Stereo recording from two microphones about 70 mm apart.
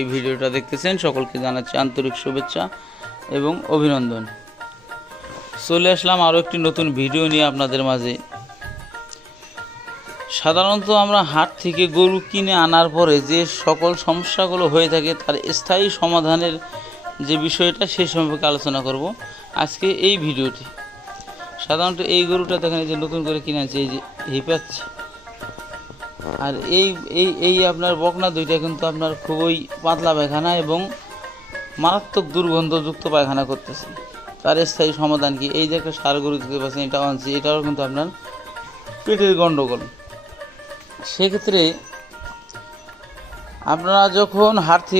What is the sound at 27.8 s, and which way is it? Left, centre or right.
A man's voice, right.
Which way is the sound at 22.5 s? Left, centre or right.
Right.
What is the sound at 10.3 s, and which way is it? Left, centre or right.
Speech, centre.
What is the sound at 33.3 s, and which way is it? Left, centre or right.
A man's voice, right.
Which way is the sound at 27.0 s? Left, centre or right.
Right.